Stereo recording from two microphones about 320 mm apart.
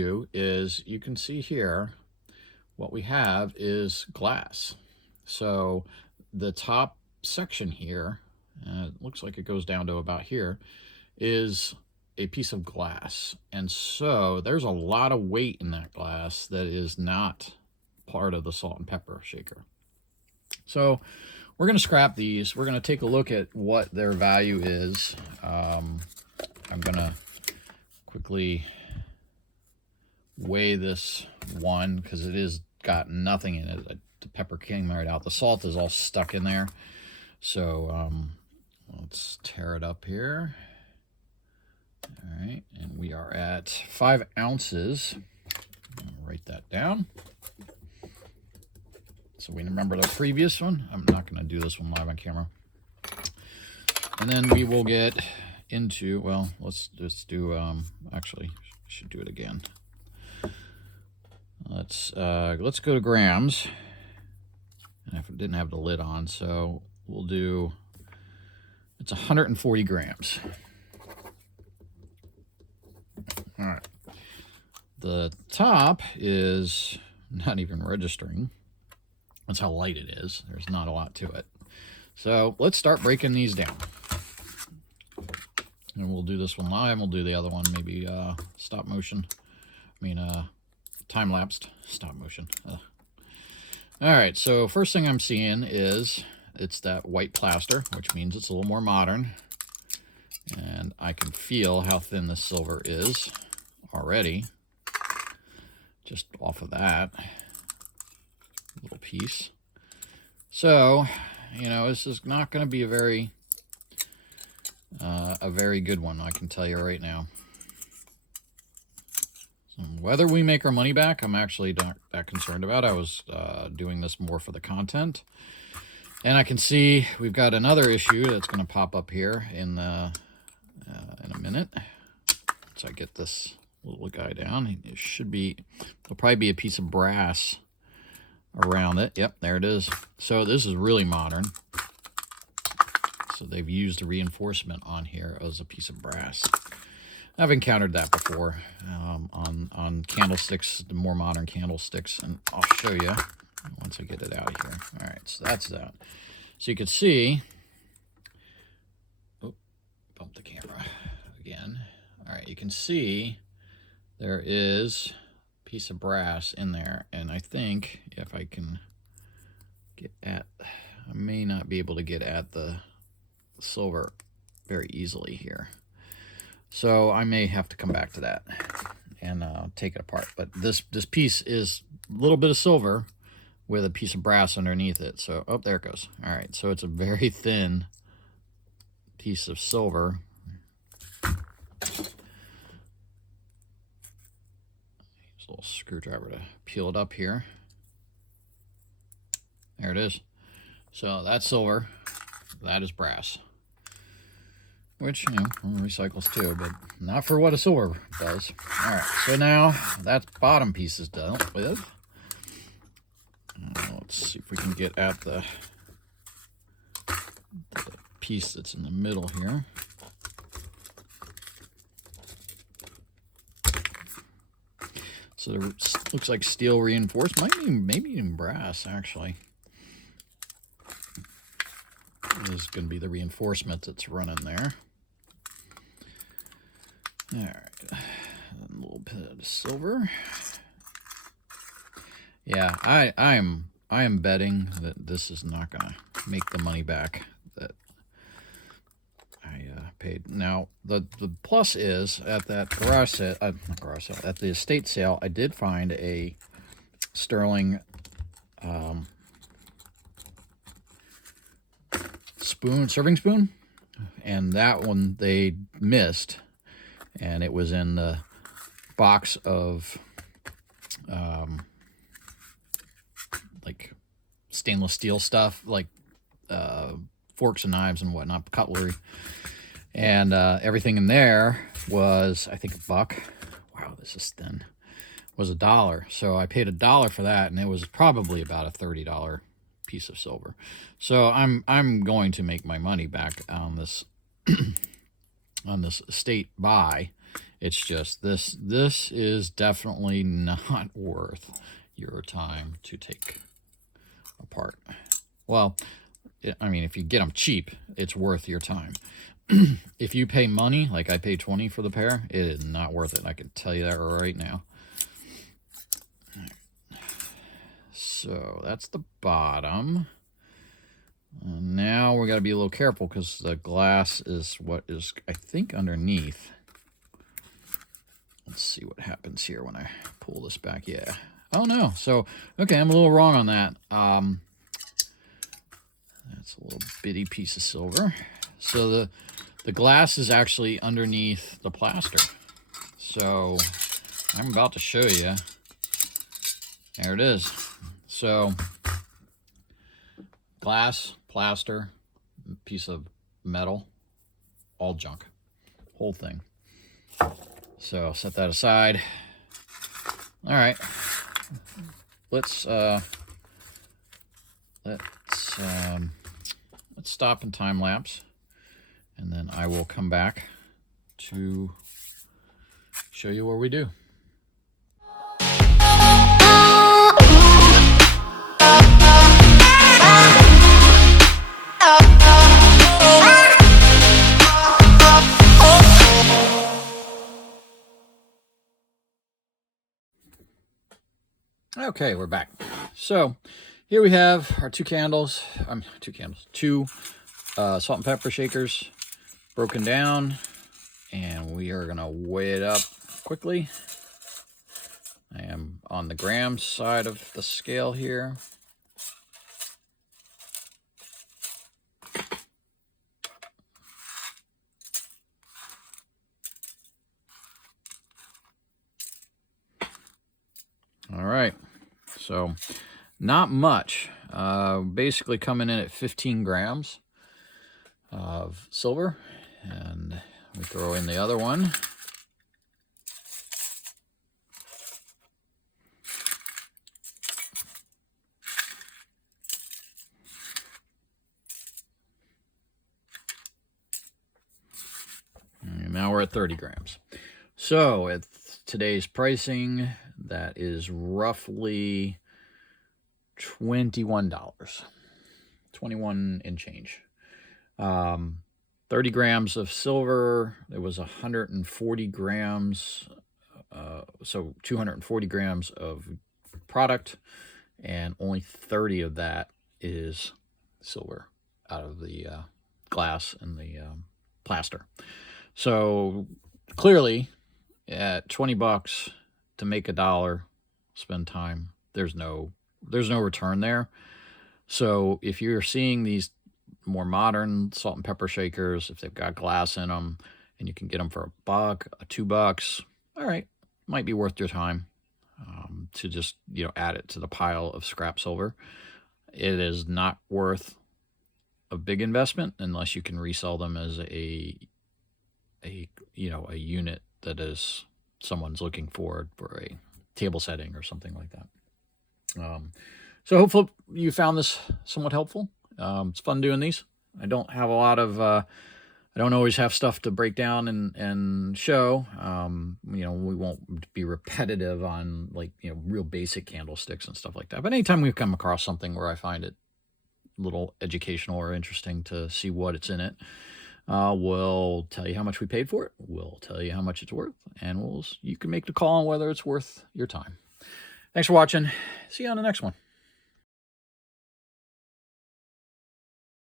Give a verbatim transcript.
is you can see here what we have is glass. So the top section here, uh, it looks like it goes down to about here, is a piece of glass. And so there's a lot of weight in that glass that is not part of the salt and pepper shaker. So we're going to scrap these. We're going to take a look at what their value is. Um, I'm going to quickly weigh this one because it is got nothing in it. The pepper came right out. The salt is all stuck in there. So um, let's tear it up here. All right, and we are at five ounces. I'm gonna write that down so we remember the previous one. I'm not going to do this one live on camera. And then we will get into, well, let's just do, um, actually, should do it again. Let's uh, let's go to grams. And I didn't have the lid on, so we'll do, it's one hundred forty grams. All right. The top is not even registering. That's how light it is. There's not a lot to it. So let's start breaking these down. And we'll do this one live. We'll do the other one maybe uh, stop motion. I mean, uh, time-lapsed stop motion. Ugh. All right, so first thing I'm seeing is it's that white plaster, which means it's a little more modern. And I can feel how thin the silver is already, just off of that little piece. So, you know, this is not going to be a very, uh, a very good one, I can tell you right now. So whether we make our money back, I'm actually not that concerned about. I was uh, doing this more for the content. And I can see we've got another issue that's going to pop up here in the uh, in a minute. So I get this little guy down. It should be, there'll probably be a piece of brass around it. Yep, there it is. So this is really modern. So they've used a reinforcement on here as a piece of brass. I've encountered that before um, on, on candlesticks, the more modern candlesticks, and I'll show you once I get it out of here. All right, so that's that. So you can see, oh, bump the camera again. All right, you can see there is a piece of brass in there, and I think if I can get at, I may not be able to get at the silver very easily here. So I may have to come back to that and uh, take it apart. But this, this piece is a little bit of silver with a piece of brass underneath it. So, oh, there it goes. All right, so it's a very thin piece of silver. Use a little screwdriver to peel it up here. There it is. So that's silver, that is brass. Which, you know, recycles too, but not for what a silver does. All right, so now that bottom piece is done with. Uh, let's see if we can get at the, the piece that's in the middle here. So it looks like steel reinforced, might be maybe even brass actually. This is going to be the reinforcement that's running there. All right, a little bit of silver. Yeah, I I am I am betting that this is not going to make the money back that I uh, paid. Now the the plus is at that garage sale, uh, not garage sale, at the estate sale, I did find a sterling um, spoon, serving spoon, and that one they missed. And it was in the box of, um, like, stainless steel stuff, like uh, forks and knives and whatnot, cutlery. And uh, everything in there was, I think, a buck. Wow, this is thin. Was a dollar. So I paid a dollar for that, and it was probably about a thirty dollar piece of silver. So I'm I'm going to make my money back on this on this estate buy. It's just this this is definitely not worth your time to take apart. Well, it, I mean, if you get them cheap, it's worth your time. If you pay money, like I paid twenty for the pair, it is not worth it. I can tell you that right now. So that's the bottom. And now we got to be a little careful because the glass is what is, I think, underneath. Let's see what happens here when I pull this back. Yeah. Oh, no. So, okay, I'm a little wrong on that. Um, that's a little bitty piece of silver. So the, the glass is actually underneath the plaster. So I'm about to show you. There it is. So glass, plaster, piece of metal, all junk, whole thing. So I'll set that aside. All right, let's uh, let's um, let's stop and time lapse, and then I will come back to show you what we do. Okay, we're back. So here we have our two candles, um, two candles, two uh, salt and pepper shakers broken down, and we are gonna weigh it up quickly. I am on the gram side of the scale here. All right, so not much. Uh, basically coming in at fifteen grams of silver, and we throw in the other one. And now we're at thirty grams. So at today's pricing, that is roughly twenty-one dollars, twenty-one and change. Um, thirty grams of silver, there was one hundred forty grams, uh, so two hundred forty grams of product, and only thirty of that is silver out of the uh, glass and the um, plaster. So clearly, at twenty bucks to make a dollar, spend time, there's no there's no return there. So if you're seeing these more modern salt and pepper shakers, if they've got glass in them and you can get them for a buck, a two bucks, all right, might be worth your time um, to just, you know, add it to the pile of scrap silver. It is not worth a big investment unless you can resell them as a a you know a unit that is someone's looking for for a table setting or something like that. Um, so hopefully you found this somewhat helpful. Um, it's fun doing these. I don't have a lot of, uh, I don't always have stuff to break down and, and show. Um, you know, we won't be repetitive on like, you know, real basic candlesticks and stuff like that. But anytime we come across something where I find it a little educational or interesting to see what it's in it, Uh, we'll tell you how much we paid for it. We'll tell you how much it's worth, and we'll you can make the call on whether it's worth your time. Thanks for watching. See you on the next one.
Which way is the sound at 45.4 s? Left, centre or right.
Centre.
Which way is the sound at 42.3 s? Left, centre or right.
Centre.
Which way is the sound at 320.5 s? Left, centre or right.
Right.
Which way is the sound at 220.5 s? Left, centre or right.
Centre.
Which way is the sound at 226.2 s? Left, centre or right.
Right.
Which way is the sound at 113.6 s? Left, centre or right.
Centre.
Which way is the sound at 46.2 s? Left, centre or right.
Right.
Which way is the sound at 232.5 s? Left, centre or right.
Right.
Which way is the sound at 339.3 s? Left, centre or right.
Centre.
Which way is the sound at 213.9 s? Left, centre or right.
Right.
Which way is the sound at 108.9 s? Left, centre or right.
Right.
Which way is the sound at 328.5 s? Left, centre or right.
Right.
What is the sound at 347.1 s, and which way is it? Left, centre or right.
Speech, right.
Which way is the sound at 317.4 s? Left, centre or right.
Right.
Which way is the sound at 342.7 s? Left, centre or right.
Centre.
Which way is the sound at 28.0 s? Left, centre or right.
Right.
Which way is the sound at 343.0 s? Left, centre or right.
Right.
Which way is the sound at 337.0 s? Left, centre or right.
Right.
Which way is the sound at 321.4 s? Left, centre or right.
Right.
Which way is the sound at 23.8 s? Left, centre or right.
Right.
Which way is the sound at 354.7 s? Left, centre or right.
Centre.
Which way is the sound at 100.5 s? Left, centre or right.
Right.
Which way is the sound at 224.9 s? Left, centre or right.
Right.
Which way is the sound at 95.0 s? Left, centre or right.
Right.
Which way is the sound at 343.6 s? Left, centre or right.
Centre.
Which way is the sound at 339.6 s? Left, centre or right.
Right.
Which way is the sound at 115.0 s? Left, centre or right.
Right.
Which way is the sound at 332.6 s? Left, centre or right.
Right.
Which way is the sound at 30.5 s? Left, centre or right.
Centre.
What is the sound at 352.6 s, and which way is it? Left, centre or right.
Speech, centre.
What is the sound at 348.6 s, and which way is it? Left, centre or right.
Music, centre.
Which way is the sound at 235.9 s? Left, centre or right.
Right.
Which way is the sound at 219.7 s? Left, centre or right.
Centre.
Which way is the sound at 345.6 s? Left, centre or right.
Centre.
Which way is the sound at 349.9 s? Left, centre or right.
Centre.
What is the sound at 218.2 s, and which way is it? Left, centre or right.
Speech, centre.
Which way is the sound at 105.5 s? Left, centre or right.
Right.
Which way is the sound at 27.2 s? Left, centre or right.
Centre.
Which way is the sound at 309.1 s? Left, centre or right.
Right.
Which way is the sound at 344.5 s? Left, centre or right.
Right.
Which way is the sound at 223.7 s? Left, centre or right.
Centre.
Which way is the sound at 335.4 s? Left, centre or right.
Centre.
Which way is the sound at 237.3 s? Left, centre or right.
Right.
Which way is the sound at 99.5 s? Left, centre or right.
Centre.